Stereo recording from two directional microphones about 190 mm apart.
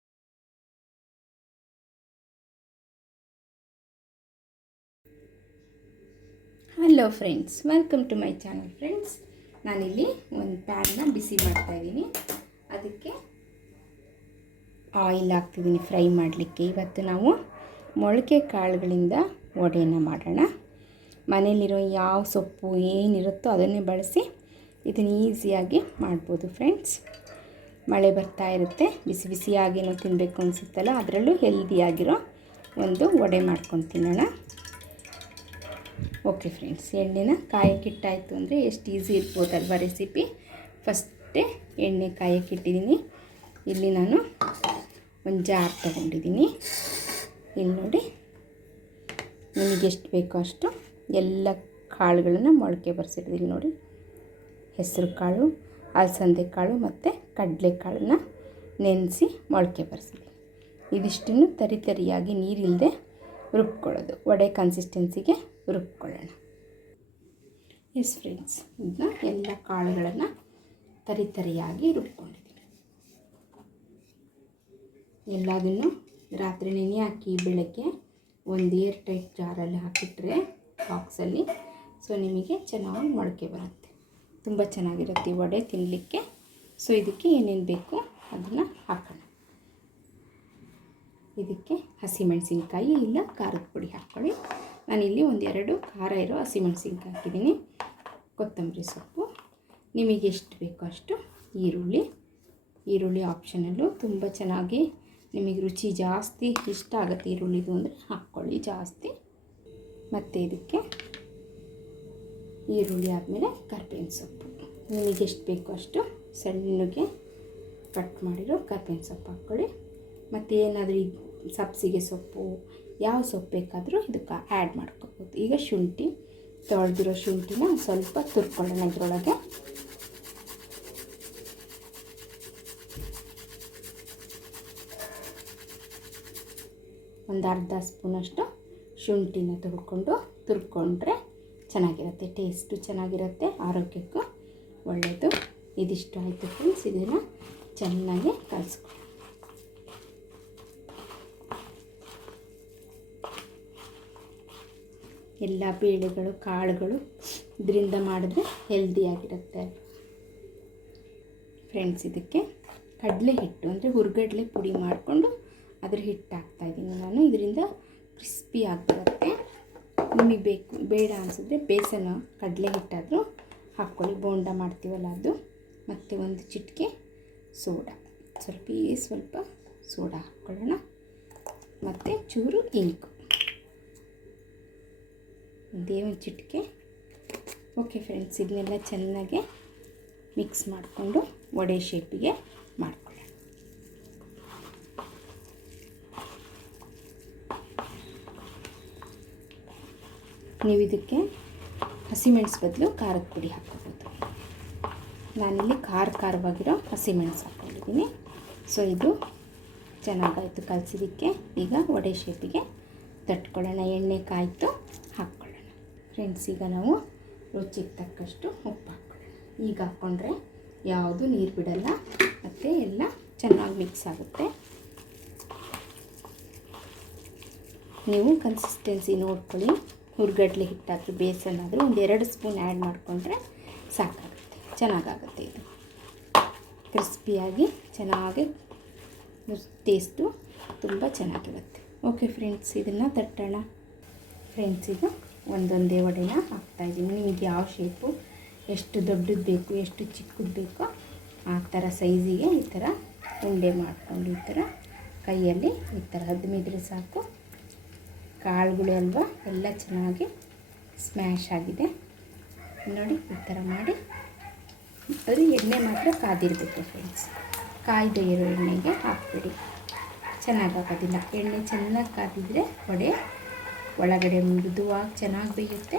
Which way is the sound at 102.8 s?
35° right (ahead or behind).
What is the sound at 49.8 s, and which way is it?
A woman's voice, 30° right (ahead or behind).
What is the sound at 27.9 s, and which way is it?
Speech, 40° right (ahead or behind).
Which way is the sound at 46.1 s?
35° right (ahead or behind).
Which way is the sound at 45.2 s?
45° right (ahead or behind).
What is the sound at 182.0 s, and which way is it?
A woman's voice, 40° right (ahead or behind).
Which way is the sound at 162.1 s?
45° right (ahead or behind).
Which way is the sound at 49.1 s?
Centre (ahead or behind).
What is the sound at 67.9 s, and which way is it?
A woman's voice, 40° right (ahead or behind).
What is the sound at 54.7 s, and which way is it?
A woman's voice, 25° right (ahead or behind).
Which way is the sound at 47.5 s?
35° right (ahead or behind).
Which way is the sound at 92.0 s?
35° right (ahead or behind).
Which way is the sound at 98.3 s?
35° right (ahead or behind).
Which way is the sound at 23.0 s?
35° right (ahead or behind).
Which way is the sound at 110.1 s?
40° right (ahead or behind).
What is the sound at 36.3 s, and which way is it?
A woman's voice, 35° right (ahead or behind).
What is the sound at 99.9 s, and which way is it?
Speech, 35° right (ahead or behind).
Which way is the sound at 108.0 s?
40° right (ahead or behind).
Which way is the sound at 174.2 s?
40° right (ahead or behind).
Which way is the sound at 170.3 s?
45° right (ahead or behind).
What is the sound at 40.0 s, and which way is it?
A woman's voice, 50° right (ahead or behind).